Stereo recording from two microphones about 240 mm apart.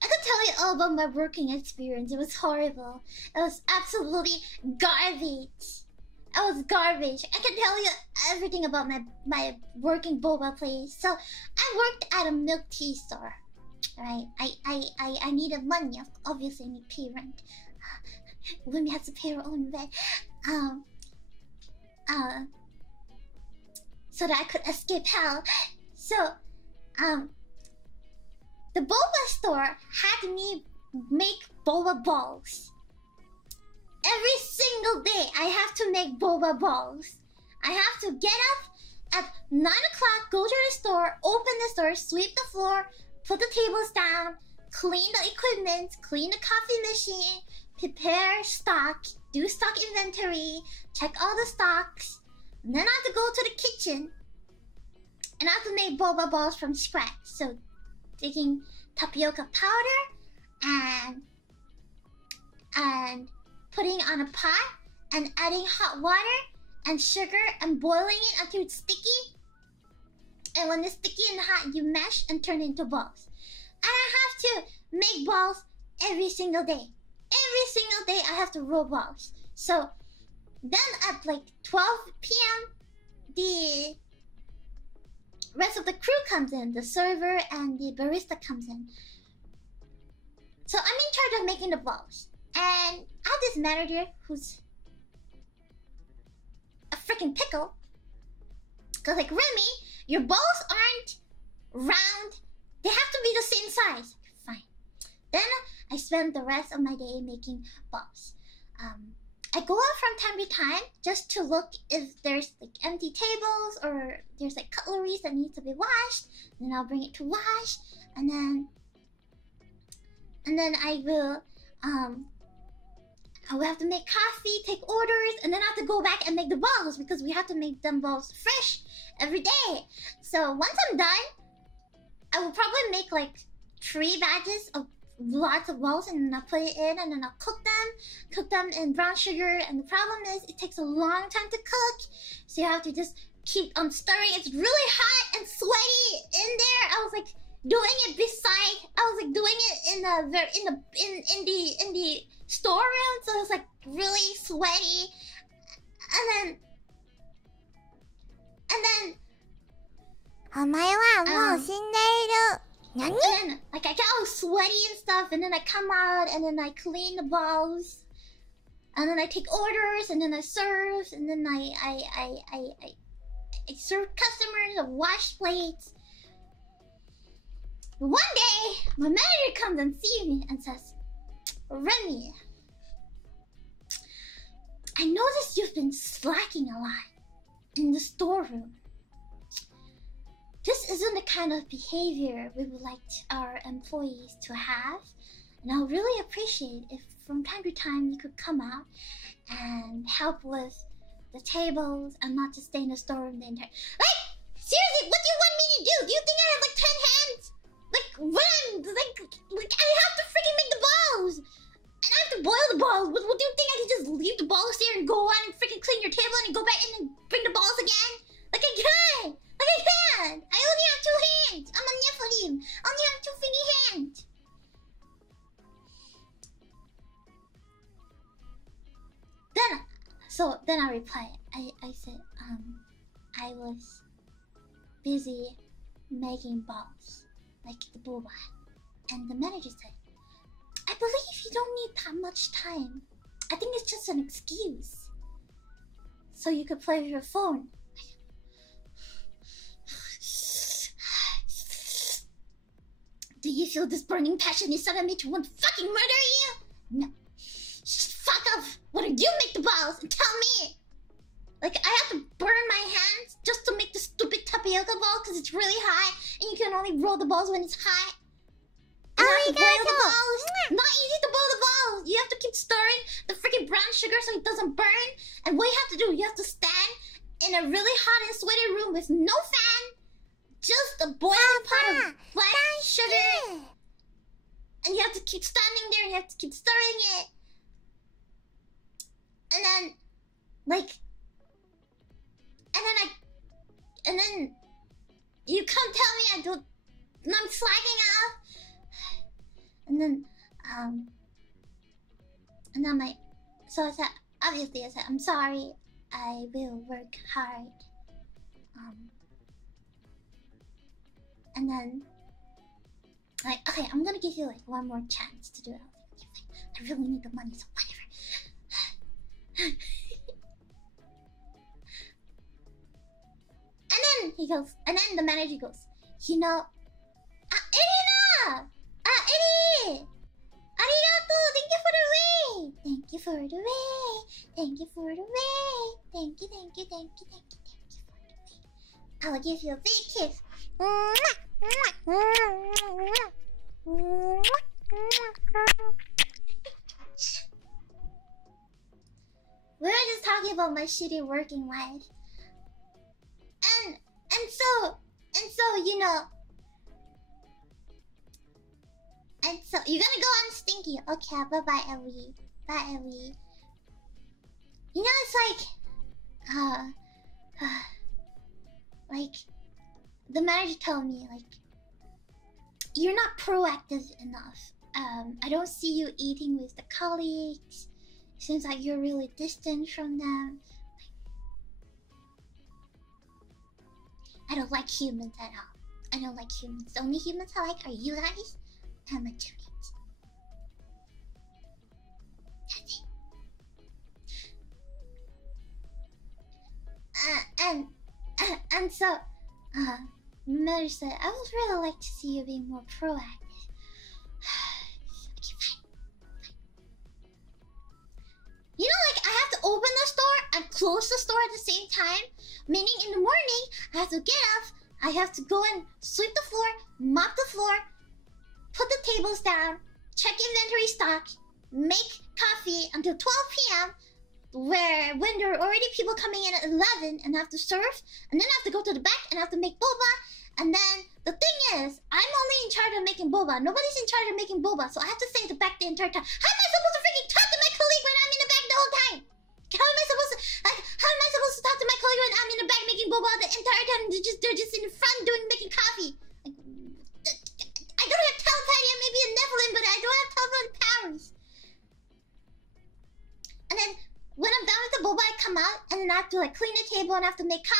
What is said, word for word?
I can tell you all about my working experience. It was horrible. It was absolutely garbage. I was garbage. I can tell you everything about my my working boba place. So I worked at a milk tea store. Right? I I I, I needed money. Obviously, I need pay rent. Women have to pay her own rent. Um. Uh. So that I could escape hell. So, um. The boba store had me make boba balls. Every single day, I have to make boba balls. I have to get up at nine o'clock, go to the store, open the store, sweep the floor, put the tables down, clean the equipment, clean the coffee machine, prepare stock, do stock inventory, check all the stocks. And then I have to go to the kitchen and I have to make boba balls from scratch. So, taking tapioca powder and and putting on a pot and adding hot water and sugar and boiling it until it's sticky. And when it's sticky and hot, you mash and turn it into balls. And I have to make balls every single day. Every single day I have to roll balls. So then at like twelve p m the rest of the crew comes in, the server and the barista comes in. So I'm in charge of making the balls. And I have this manager who's a freaking pickle. Cause like, Remy, your balls aren't round. They have to be the same size. Fine. Then I spend the rest of my day making balls. Um, I go out from time to time just to look if there's like empty tables or there's like cutlery that needs to be washed. Then I'll bring it to wash, and then and then I will um I will have to make coffee, take orders, and then I have to go back and make the balls because we have to make them balls fresh every day. So once I'm done, I will probably make like three batches of lots of balls, and then I'll put it in, and then I'll cook them, cook them in brown sugar. And the problem is, it takes a long time to cook, so you have to just keep on stirring. It's really hot and sweaty in there. I was like doing it beside. I was like doing it in the very in the in in the in the storeroom, so it was like really sweaty. And then and then. お前はもう死んでいる。And then, like, I get all sweaty and stuff, and then I come out, and then I clean the balls, and then I take orders, and then I serve, and then I I I I I, I serve customers, I wash plates. One day, my manager comes and sees me and says, "Remy, I noticed you've been slacking a lot in the storeroom. This isn't the kind of behavior we would like our employees to have, and I would really appreciate if from time to time you could come out and help with the tables and not just stay in the storeroom the entire..." Like, seriously, what do you want me to do? Do you think I have like ten hands? Like, when? Like, like I have to freaking make the balls! And I have to boil the balls. What, what do you think I can just leave the balls here and go on and freaking clean your table and go back in and bring the balls again? Like, I can't! Like, I can't! I only have two hands! I'm a Nephilim! I only have two fingy hands! Then, so, then I replied. I, I said, um, I was, busy making balls, like the booba. And the manager said, I believe you don't need that much time. I think it's just an excuse. So you could play with your phone. Do you feel this burning passion inside of me to want to fucking murder you? No. Just fuck off. Why don't you make the balls and tell me? Like, I have to burn my hands just to make the stupid tapioca ball because it's really high and you can only roll the balls when it's high. And oh, you have to boil the balls. Not easy to boil the balls. You have to keep stirring the freaking brown sugar so it doesn't burn. And what you have to do, you have to stand in a really hot and sweaty room with no fan. Just a boiling pot of black sugar. And you have to keep standing there and you have to keep stirring it. And then, like, and then I, and then you can't tell me I don't, and I'm flagging off. And then, um, and then my, so I said, obviously I said, I'm sorry, I will work hard. Um, and then, like, okay, I'm gonna give you like one more chance to do it. I really need the money, so whatever. And then he goes, and then the manager goes, you know, ah, Irina! Ah, Eri! Arigato! Thank you for the way! Thank you for the way! Thank you for the way! Thank you, thank you, thank you, thank you, thank you for the way. I will give you a big kiss. We were just talking about my shitty working life. And, and so, and so, you know, and so, you're gonna go on Stinky. Okay, bye-bye, Ellie. Bye, Ellie. You know, it's like, uh, uh, like, the manager told me, like, you're not proactive enough. Um, I don't see you eating with the colleagues. It seems like you're really distant from them. I don't like humans at all. I don't like humans. The only humans I like are you guys and my teammates. That's it. Uh, and, uh, and so, uh, Mother said, I would really like to see you being more proactive. Okay, fine. Fine. You know, like, I have to open the store and close the store at the same time. Meaning, in the morning, I have to get up, I have to go and sweep the floor, mop the floor, put the tables down, check inventory stock, make coffee until twelve p m Where when there are already people coming in at eleven and I have to serve, and then I have to go to the back and I have to make boba. And then the thing is, I'm only in charge of making boba. Nobody's in charge of making boba, so I have to stay at the back the entire time. How am I supposed to freaking talk to my colleague when I'm in the back the whole time? How am I supposed to like? How am I supposed to talk to my colleague when I'm in the back making boba the entire time? They're just they're just in the front doing making coffee. Like, I don't have telepathy. I may be a Nephilim, but I don't have telepathy powers. And then when I'm done with the boba, I come out and then I have to like clean the table and I have to make coffee.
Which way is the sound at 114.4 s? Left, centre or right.
Centre.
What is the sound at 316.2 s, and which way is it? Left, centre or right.
Music, centre.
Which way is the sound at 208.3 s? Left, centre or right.
Centre.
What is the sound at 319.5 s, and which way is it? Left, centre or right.
Speech, centre.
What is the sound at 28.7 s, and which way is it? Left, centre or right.
A child's voice, centre.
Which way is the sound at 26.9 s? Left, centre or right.
Centre.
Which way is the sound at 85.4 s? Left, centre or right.
Centre.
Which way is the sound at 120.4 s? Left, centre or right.
Centre.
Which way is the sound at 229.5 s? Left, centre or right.
Centre.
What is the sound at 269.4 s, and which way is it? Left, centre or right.
A child's voice, centre.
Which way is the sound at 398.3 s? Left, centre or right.
Centre.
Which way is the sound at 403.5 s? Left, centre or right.
Centre.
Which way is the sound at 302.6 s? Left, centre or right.
Centre.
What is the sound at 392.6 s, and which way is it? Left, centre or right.
Music, centre.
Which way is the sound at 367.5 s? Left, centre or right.
Centre.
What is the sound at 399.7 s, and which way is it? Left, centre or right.
A child's voice, centre.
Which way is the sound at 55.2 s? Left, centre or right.
Centre.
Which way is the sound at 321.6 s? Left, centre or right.
Centre.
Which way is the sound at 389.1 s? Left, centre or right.
Centre.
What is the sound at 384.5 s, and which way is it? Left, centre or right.
A woman's voice, centre.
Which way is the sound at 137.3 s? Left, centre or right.
Centre.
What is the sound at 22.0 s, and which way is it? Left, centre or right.
A child's voice, centre.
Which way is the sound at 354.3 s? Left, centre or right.
Centre.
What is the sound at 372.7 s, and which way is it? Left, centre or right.
A child's voice, centre.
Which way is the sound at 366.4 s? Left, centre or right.
Centre.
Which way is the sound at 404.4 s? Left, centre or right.
Centre.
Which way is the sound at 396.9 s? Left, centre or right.
Centre.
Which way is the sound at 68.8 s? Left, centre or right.
Centre.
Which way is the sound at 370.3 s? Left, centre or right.
Centre.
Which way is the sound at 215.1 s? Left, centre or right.
Centre.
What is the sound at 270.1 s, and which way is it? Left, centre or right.
A woman's voice, centre.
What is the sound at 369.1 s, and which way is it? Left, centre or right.
Music, centre.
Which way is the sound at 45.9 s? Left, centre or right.
Centre.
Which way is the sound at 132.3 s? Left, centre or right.
Centre.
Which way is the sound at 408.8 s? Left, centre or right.
Centre.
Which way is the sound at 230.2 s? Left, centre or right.
Centre.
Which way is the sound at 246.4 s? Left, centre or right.
Centre.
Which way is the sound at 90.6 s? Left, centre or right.
Centre.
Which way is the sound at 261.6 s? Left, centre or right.
Centre.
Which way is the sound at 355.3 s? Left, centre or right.
Centre.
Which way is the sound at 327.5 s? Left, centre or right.
Centre.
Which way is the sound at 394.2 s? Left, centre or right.
Centre.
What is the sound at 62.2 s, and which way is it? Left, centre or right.
Music, centre.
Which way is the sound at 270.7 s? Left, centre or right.
Centre.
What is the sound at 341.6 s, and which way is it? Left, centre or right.
A child's voice, right.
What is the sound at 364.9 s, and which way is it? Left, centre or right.
A child's voice, centre.